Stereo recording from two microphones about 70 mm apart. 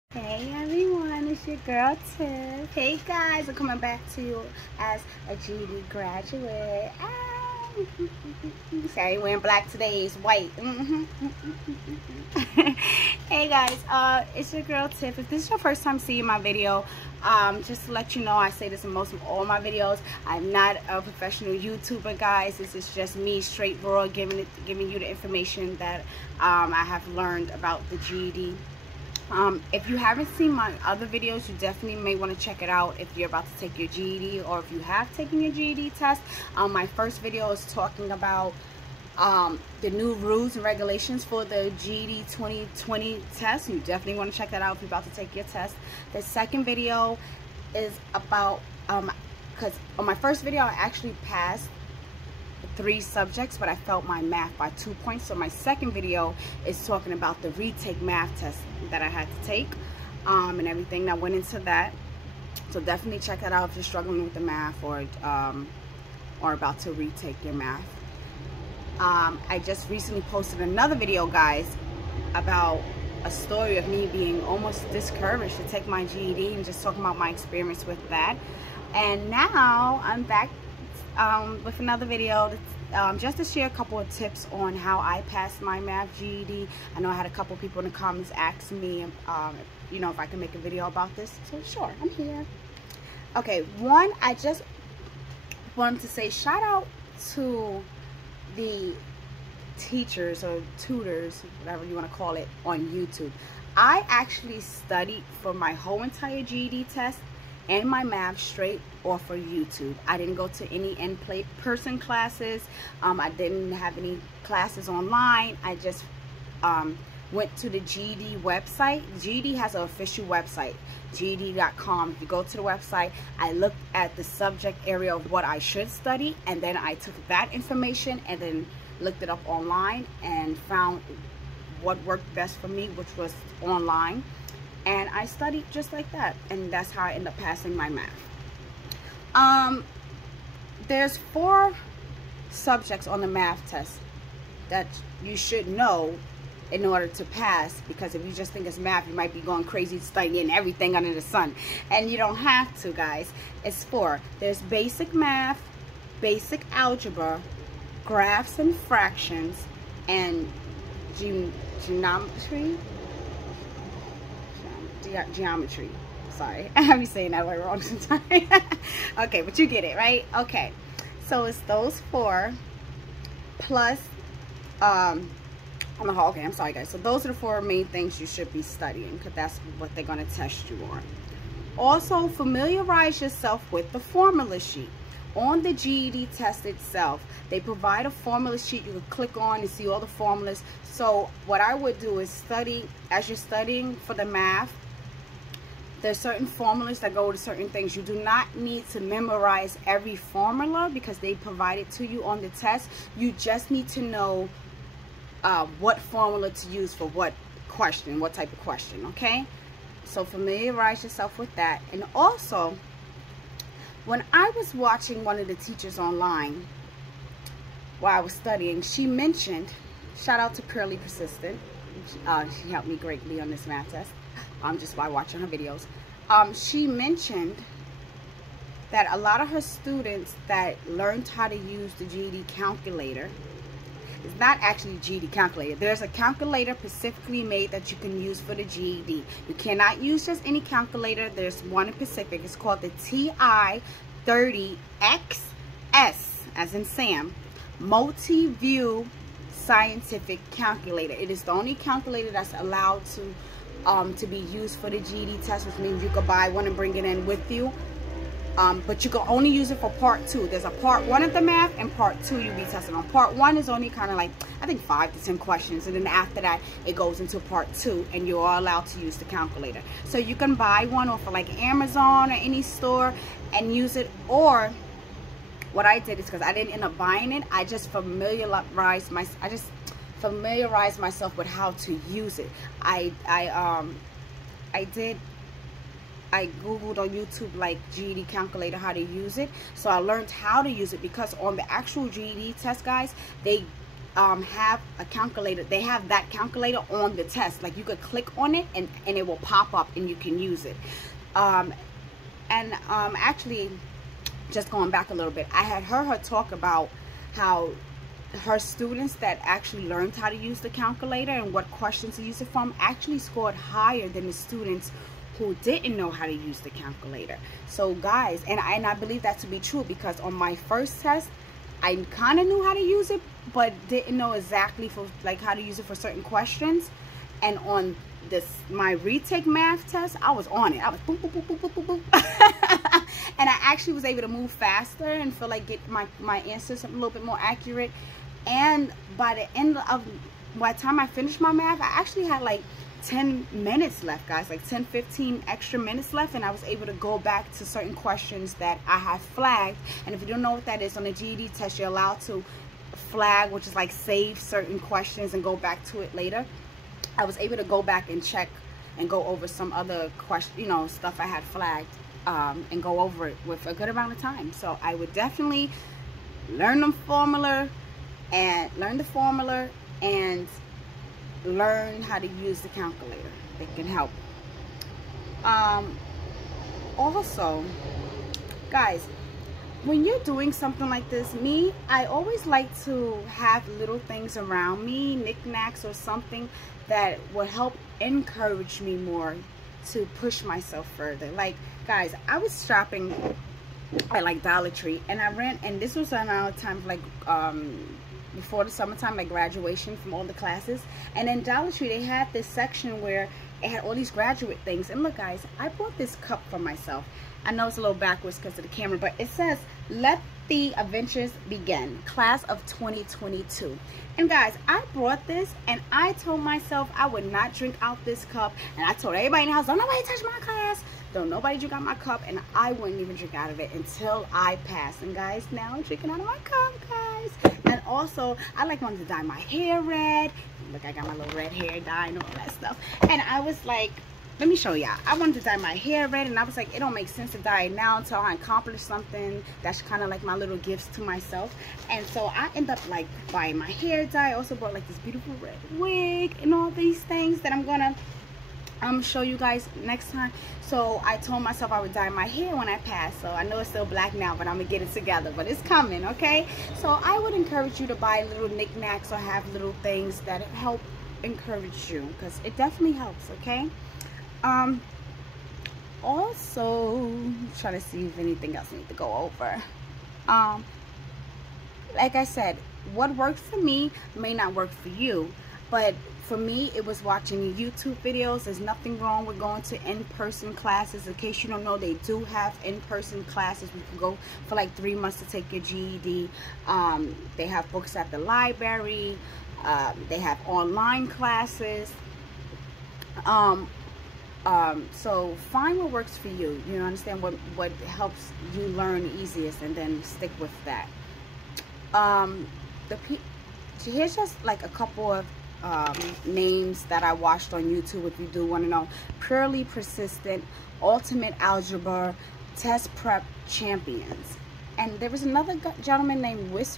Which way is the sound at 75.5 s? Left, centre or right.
Left.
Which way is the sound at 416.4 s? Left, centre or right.
Left.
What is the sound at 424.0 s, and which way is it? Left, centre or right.
A woman's voice, left.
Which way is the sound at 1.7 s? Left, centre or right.
Left.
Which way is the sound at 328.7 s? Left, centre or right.
Left.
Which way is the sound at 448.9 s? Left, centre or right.
Left.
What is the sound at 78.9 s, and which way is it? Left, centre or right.
Speech, left.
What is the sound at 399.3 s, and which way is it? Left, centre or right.
A woman's voice, left.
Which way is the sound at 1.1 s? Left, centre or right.
Left.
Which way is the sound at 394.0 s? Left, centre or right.
Left.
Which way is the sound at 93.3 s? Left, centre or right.
Left.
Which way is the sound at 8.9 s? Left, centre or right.
Left.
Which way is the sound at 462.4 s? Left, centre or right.
Left.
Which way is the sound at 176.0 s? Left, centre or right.
Left.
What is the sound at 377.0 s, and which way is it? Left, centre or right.
Speech, left.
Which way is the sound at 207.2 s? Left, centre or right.
Left.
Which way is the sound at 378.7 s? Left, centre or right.
Left.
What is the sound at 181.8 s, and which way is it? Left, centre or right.
Speech, left.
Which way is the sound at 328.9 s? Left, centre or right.
Left.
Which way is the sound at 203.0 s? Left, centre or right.
Left.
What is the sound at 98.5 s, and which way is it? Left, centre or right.
Speech, left.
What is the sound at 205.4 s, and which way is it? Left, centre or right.
Speech, left.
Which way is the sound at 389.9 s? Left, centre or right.
Left.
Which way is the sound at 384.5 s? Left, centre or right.
Left.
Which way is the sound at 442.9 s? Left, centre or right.
Left.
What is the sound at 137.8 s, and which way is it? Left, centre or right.
Speech, left.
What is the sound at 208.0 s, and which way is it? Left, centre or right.
Speech, left.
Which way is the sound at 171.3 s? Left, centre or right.
Left.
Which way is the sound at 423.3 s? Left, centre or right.
Left.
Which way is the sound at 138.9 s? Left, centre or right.
Left.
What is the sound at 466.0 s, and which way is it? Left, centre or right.
A woman's voice, left.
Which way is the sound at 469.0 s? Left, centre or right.
Left.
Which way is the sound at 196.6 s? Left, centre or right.
Left.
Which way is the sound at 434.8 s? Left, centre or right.
Left.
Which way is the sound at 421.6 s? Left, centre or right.
Left.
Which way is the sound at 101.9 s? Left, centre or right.
Left.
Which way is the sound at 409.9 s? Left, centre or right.
Left.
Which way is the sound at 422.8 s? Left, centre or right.
Left.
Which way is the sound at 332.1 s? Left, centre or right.
Left.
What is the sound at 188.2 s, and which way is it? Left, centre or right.
Speech, left.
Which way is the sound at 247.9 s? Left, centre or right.
Left.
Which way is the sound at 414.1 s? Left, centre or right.
Left.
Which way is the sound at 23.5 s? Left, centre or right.
Left.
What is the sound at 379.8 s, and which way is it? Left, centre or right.
Speech, left.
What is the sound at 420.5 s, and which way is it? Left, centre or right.
A woman's voice, left.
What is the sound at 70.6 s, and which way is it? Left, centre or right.
Speech, left.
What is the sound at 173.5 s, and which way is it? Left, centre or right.
A woman's voice, left.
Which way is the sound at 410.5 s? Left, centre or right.
Left.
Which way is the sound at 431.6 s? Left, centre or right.
Centre.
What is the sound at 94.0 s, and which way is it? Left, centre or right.
A woman's voice, left.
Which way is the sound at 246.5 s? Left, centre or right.
Left.